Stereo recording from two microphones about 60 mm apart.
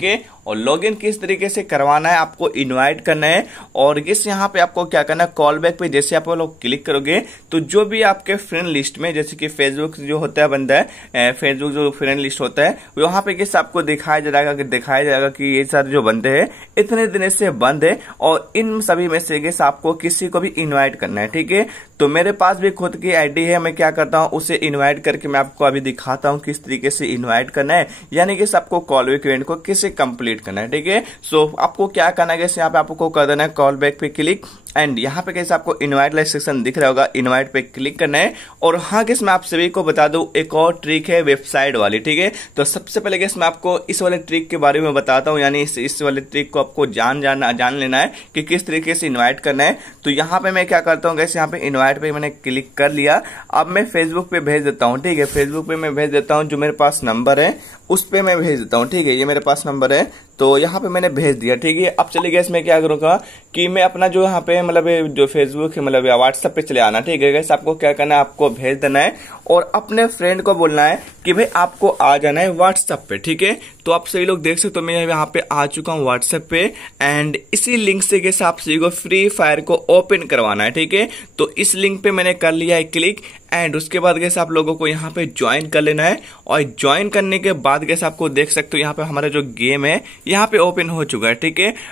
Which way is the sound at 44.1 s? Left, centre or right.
Left.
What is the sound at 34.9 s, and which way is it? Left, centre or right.
Speech, centre.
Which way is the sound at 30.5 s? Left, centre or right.
Right.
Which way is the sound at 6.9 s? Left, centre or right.
Right.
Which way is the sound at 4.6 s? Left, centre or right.
Centre.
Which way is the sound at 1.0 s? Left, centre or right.
Centre.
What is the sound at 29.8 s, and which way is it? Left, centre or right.
Speech, centre.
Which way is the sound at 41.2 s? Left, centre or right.
Centre.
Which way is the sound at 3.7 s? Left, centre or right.
Centre.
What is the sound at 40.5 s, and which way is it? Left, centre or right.
Speech, centre.